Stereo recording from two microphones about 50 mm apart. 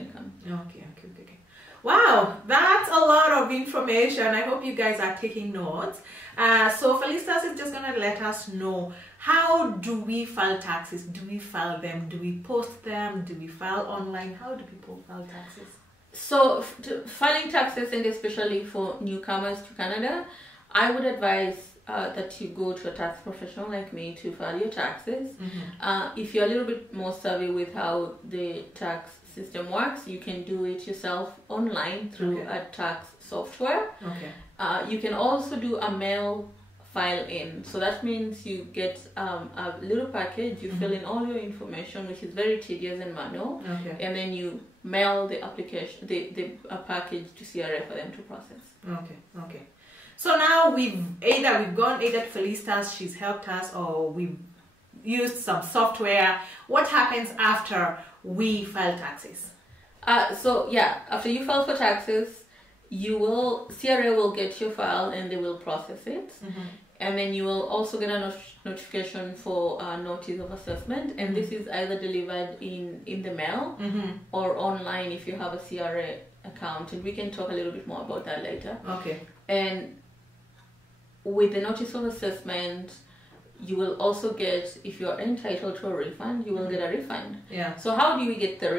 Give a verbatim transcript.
Okay, okay, okay. Wow, that's a lot of information. I hope you guys are taking notes. Uh, so Felicitas is just gonna let us know, how do we file taxes? Do we file them? Do we post them? Do we file online? How do people file taxes? So to, filing taxes, and especially for newcomers to Canada, I would advise uh, that you go to a tax professional like me to file your taxes. Mm-hmm. uh, if you're a little bit more savvy with how the tax system works, you can do it yourself online through okay. a tax software. Okay. Uh, you can also do a mail file in. So that means you get um, a little package, you mm-hmm. fill in all your information, which is very tedious and manual, okay. and then you mail the application, the, the a package to C R A for them to process. Okay, okay. So now we've either we've gone either to Felicitas, she's helped us, or we've used some software. What happens after we file taxes? Uh, so yeah, after you file for taxes, you will, C R A will get your file and they will process it. Mm-hmm. And then you will also get a not notification for a notice of assessment, and mm-hmm. this is either delivered in, in the mail mm-hmm. or online if you have a C R A account, and we can talk a little bit more about that later. Okay. And with the notice of assessment, you will also get, if you are entitled to a refund, you will mm-hmm. get a refund. Yeah. So how do we get the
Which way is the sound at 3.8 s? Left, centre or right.
Right.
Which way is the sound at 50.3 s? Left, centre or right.
Right.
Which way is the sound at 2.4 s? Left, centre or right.
Right.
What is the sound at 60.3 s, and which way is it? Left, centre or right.
A woman's voice, left.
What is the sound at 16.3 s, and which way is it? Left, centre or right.
A woman's voice, left.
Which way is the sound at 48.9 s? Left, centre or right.
Right.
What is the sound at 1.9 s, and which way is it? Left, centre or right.
Speech, right.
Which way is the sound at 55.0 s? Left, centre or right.
Right.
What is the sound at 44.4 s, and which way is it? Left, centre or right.
Speech, left.